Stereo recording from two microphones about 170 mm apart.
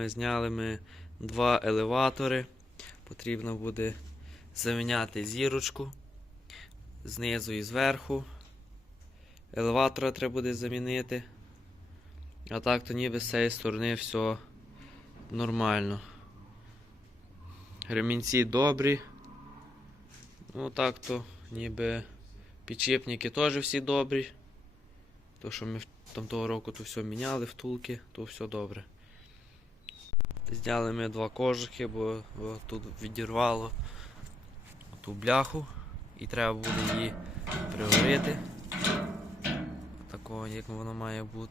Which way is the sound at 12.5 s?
Centre (ahead or behind).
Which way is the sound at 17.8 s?
5° right (ahead or behind).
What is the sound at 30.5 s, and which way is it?
Speech, centre (ahead or behind).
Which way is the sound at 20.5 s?
5° right (ahead or behind).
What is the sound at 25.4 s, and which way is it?
Speech, centre (ahead or behind).